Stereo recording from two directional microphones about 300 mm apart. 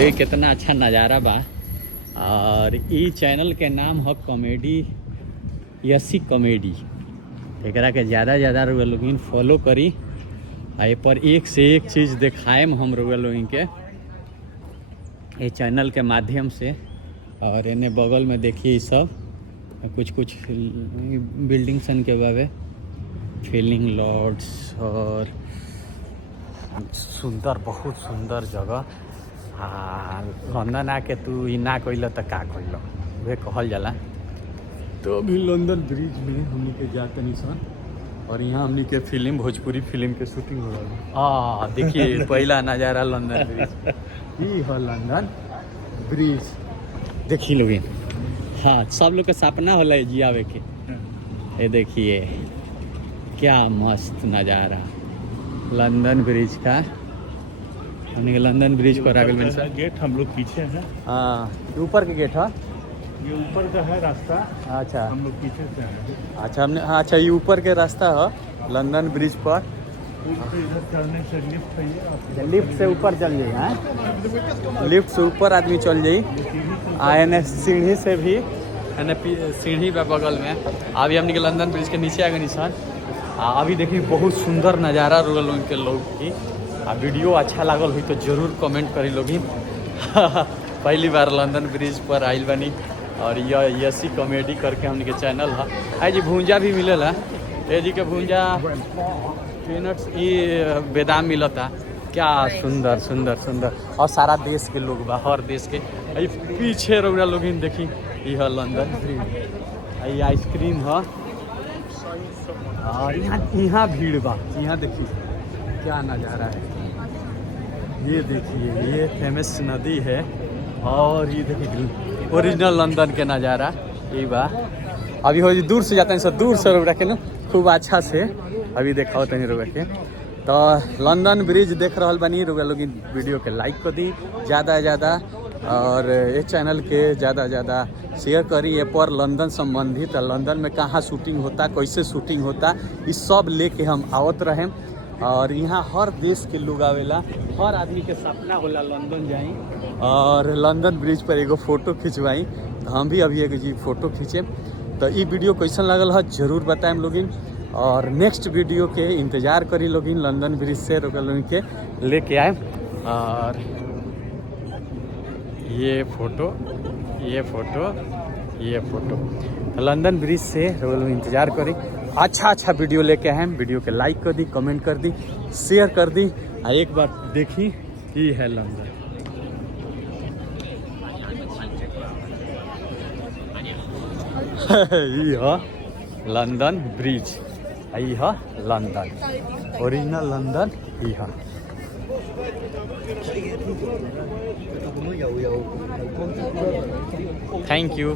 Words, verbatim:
ये कितना अच्छा नज़ारा बा। और ई चैनल के नाम है कॉमेडी यसी कॉमेडी। एकरा के ज़्यादा ज़्यादा रुआ लोग फॉलो करी। ये पर एक से एक चीज़ दिखाएम हम रुआ लोग के ये चैनल के माध्यम से। और इन्हें बगल में देखिए सब कुछ कुछ बिल्डिंग सन के बाबे फीलिंग लॉड्स और सुंदर बहुत सुंदर जगह। हाँ लंदन आके तू ई ना कइल तो का कइल वे कहल जाला। तो अभी लंदन ब्रिज में हमनी के जाते निशान और यहाँ हमनी के फिल्म भोजपुरी फिल्म के शूटिंग हो रहा है। हाँ देखिए पहला नज़ारा लंदन ब्रिज ये है लंदन ब्रिज देखिए लोग। हाँ सब लोग का सपना होला है जी आवे के। ये देखिए क्या मस्त नज़ारा लंदन ब्रिज का। हमने लंदन ब्रिज पर आगे में गेट हम लोग पीछे हैं। हाँ ऊपर के गेट है ये ऊपर का है रास्ता। अच्छा हम लोग पीछे से हैं। अच्छा हमने हाँ अच्छा ये ऊपर के रास्ता है लंदन ब्रिज पर। इधर चलने से लिफ्ट है, लिफ्ट से ऊपर चल जाइए। हाँ लिफ्ट से ऊपर आदमी चल जाइए। आने सीढ़ी से भी सीढ़ी बा बगल में। अभी हमने लंदन ब्रिज के नीचे आ गए निशान। अभी देखिए बहुत सुंदर नज़ारा रोल के लोग की। आ वीडियो अच्छा लागल हुई तो ज़रूर कमेंट करी लोगी। पहली बार लंदन ब्रिज पर आइल बनी और यह यसी कॉमेडी करके हमने के चैनल है। आई जी भूंजा भी मिलेला ए जी के भूंजा पीनट्स ये बेदाम मिलता। क्या सुंदर सुंदर सुंदर और सारा देश के लोग बा हर देश के। आई पीछे रौरा लोग देखी ये है लंदन ब्रिज। ये आइसक्रीम है और यहाँ यहाँ भीड़ बा। यहाँ देखिए क्या नज़ारा है। ये देखिए ये फेमस नदी है और ये देखिए ओरिजिनल लंदन के नज़ारा ये बा। अभी हो दूर से जाते हैं सब दूर से रखे ना खूब अच्छा से अभी देखा होते हैं रुआ के। तो लंदन ब्रिज देख रहा बनी रुआ लोग वीडियो के लाइक कर दी ज़्यादा ज़्यादा और ये चैनल के ज़्यादा ज़्यादा शेयर करी। ये पर लंदन संबंधित लंदन में कहाँ शूटिंग होता कैसे शूटिंग होता इस सब लेके हम आवत रहें। और यहाँ हर देश के लोग आवेला। हर आदमी के सपना होला लंदन जाई और लंदन ब्रिज पर एगो फ़ोटो खिंचवाई। तो हम भी अभी एक जी फ़ोटो खींचे। तो ये वीडियो कैसन लगल है ज़रूर बताएं लोगिन। और नेक्स्ट वीडियो के इंतज़ार करी लोगिन लंदन ब्रिज से लोग के लेके आए। और ये फ़ोटो ये फ़ोटो ये फ़ोटो लंदन ब्रिज से लोग इंतज़ार करी। अच्छा अच्छा वीडियो लेके आए। वीडियो के लाइक कर दी कमेंट कर दी शेयर कर दी। एक बार देखी ये है लंदन। ये है लंदन ब्रिज। ये है लंदन ओरिजिनल लंदन ये है। Thank you.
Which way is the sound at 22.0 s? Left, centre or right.
Right.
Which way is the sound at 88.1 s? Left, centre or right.
Centre.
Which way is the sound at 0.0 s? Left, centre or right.
Right.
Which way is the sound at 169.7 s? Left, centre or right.
Centre.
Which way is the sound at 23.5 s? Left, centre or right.
Right.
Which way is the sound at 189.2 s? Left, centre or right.
Right.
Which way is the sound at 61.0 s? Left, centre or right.
Centre.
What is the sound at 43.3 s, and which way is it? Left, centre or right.
A man's voice, right.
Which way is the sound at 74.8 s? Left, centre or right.
Centre.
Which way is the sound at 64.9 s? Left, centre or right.
Centre.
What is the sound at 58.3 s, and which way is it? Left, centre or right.
Speech, right.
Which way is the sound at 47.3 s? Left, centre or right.
Right.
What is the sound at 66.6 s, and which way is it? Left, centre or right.
Speech, centre.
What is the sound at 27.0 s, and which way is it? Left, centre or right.
Speech, centre.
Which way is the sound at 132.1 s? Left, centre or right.
Centre.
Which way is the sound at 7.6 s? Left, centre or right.
Right.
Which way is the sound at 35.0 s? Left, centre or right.
Centre.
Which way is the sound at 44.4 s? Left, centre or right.
Centre.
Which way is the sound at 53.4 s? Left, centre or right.
Right.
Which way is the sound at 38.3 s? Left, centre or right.
Centre.